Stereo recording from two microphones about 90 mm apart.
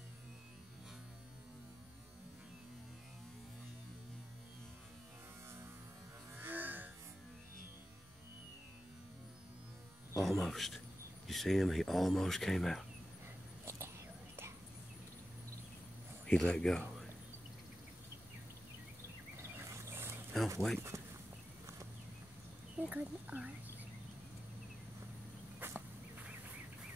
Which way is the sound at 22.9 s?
15° right (ahead or behind).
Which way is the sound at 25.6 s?
25° right (ahead or behind).